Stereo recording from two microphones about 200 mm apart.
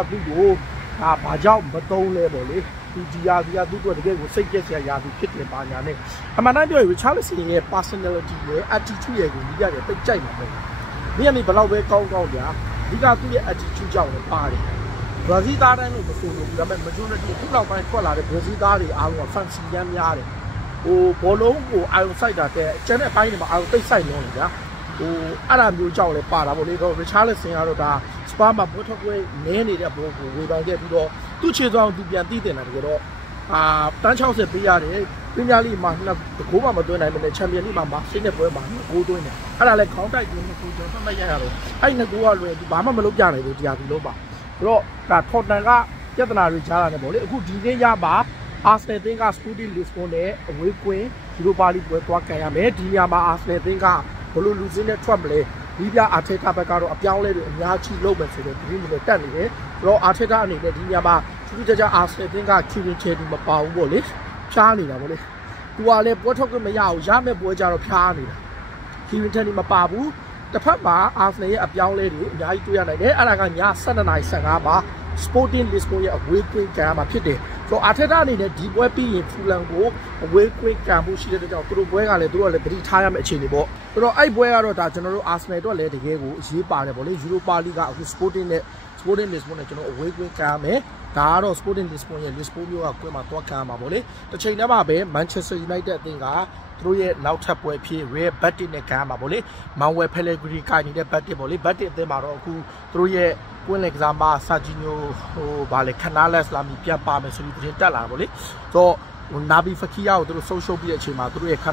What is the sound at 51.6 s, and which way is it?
Speech, 5° right (ahead or behind).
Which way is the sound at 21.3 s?
25° right (ahead or behind).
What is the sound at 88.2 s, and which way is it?
Speech, 10° right (ahead or behind).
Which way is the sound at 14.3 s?
25° right (ahead or behind).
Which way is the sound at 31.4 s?
25° right (ahead or behind).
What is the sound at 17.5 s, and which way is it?
Speech, 25° right (ahead or behind).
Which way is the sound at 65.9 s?
20° right (ahead or behind).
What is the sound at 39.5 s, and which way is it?
Speech, 20° right (ahead or behind).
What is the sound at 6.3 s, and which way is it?
Speech, 5° right (ahead or behind).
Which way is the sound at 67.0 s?
20° right (ahead or behind).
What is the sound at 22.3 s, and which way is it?
Speech, 20° right (ahead or behind).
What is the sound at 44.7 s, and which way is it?
Speech, 10° right (ahead or behind).